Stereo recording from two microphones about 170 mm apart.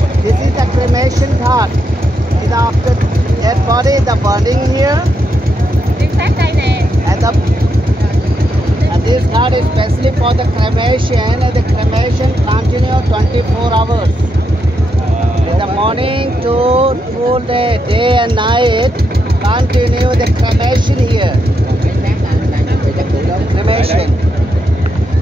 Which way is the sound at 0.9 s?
20° right (ahead or behind).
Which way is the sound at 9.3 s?
30° right (ahead or behind).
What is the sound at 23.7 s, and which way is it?
Speech, 35° right (ahead or behind).